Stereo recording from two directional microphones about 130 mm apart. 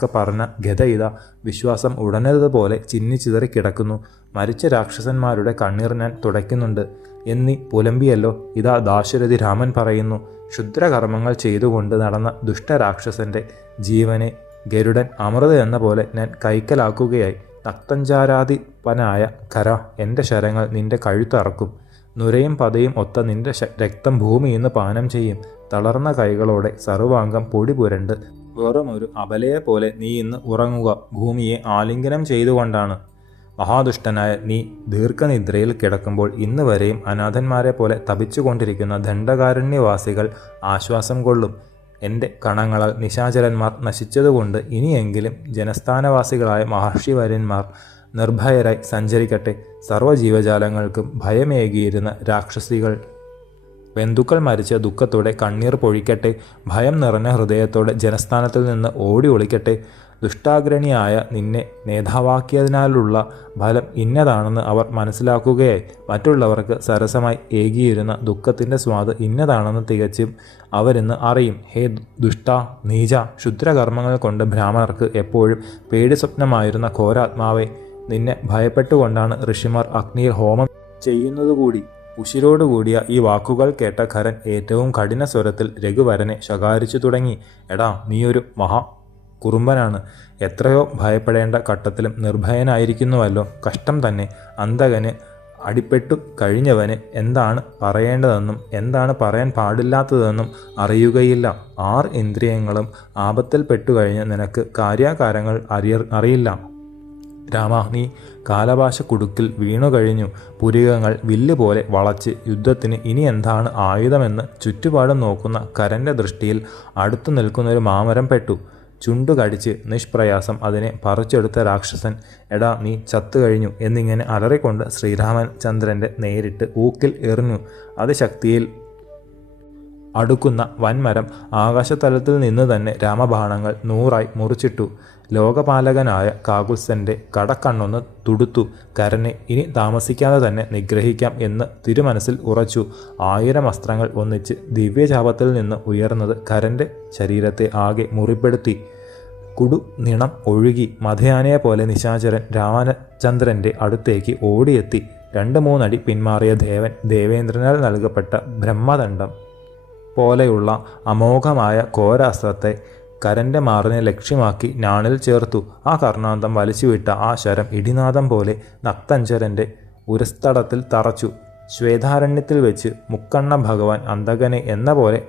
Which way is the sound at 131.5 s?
35° left (ahead or behind).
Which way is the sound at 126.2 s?
20° left (ahead or behind).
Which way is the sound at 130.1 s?
40° left (ahead or behind).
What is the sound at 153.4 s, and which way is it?
A man's voice, 40° left (ahead or behind).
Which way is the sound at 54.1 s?
40° left (ahead or behind).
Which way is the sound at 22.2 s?
35° left (ahead or behind).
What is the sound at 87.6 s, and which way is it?
Speech, 35° left (ahead or behind).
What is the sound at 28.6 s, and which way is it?
Speech, 40° left (ahead or behind).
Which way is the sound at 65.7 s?
35° left (ahead or behind).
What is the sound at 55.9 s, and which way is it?
Speech, 40° left (ahead or behind).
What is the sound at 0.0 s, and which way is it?
Speech, 20° left (ahead or behind).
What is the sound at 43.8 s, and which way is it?
Speech, 25° left (ahead or behind).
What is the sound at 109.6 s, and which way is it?
Speech, 35° left (ahead or behind).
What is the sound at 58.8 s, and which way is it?
Speech, 45° left (ahead or behind).